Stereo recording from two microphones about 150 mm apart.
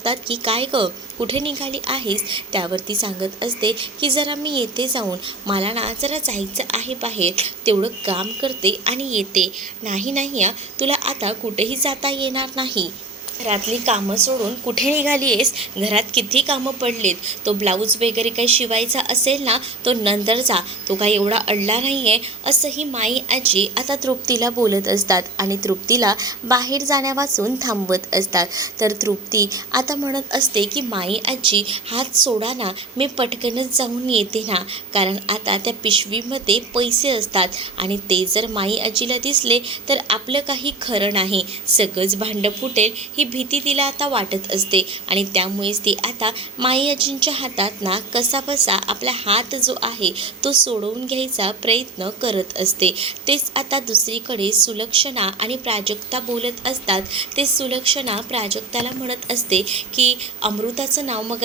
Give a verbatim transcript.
की काय ग कुठे निघाली आहेस, त्यावरती सांगत असते की जरा मी येते जाऊन, मला ना जरा जायचं आहे बाहेर, तेवढं काम करते आणि येते. नाही नाही या तुला आता कुठेही जाता येणार नाही, घरातली कामं सोडून कुठे निघाली आहेस, घरात किती कामं पडलेत, तो ब्लाऊज वगैरे काही शिवायचा असेल ना तो नंतर जा, तो काही एवढा अडला नाही आहे, असंही माई आजी आता तृप्तीला बोलत असतात आणि तृप्तीला बाहेर जाण्यापासून थांबवत असतात. तर तृप्ती आता म्हणत असते की माई आजी हात सोडा ना, मी पटकनच जाऊन येते ना, कारण आता त्या पिशवीमध्ये पैसे असतात आणि ते जर माई आजीला दिसले तर आपलं काही खरं नाही, सगळंच भांडं फुटेल ही भीती तिला आता वाटत असते आणि त्यामुळेच ती आता माई आजींच्या हातात ना कसाबसा आपला हात जो आहे तो सोडवून घ्यायचा प्रयत्न करत असते. तेच आता दुसरीकडे सुलक्षणा आणि प्राजक्ता बोलत असतात. ते सुलक्षणा प्राजक्ताला म्हणत असते की अमृताचं नाव मग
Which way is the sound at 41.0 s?
35° right (ahead or behind).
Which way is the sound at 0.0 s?
35° right (ahead or behind).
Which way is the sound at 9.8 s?
50° right (ahead or behind).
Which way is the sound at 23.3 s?
40° right (ahead or behind).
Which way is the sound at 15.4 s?
35° right (ahead or behind).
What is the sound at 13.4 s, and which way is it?
A woman's voice, 45° right (ahead or behind).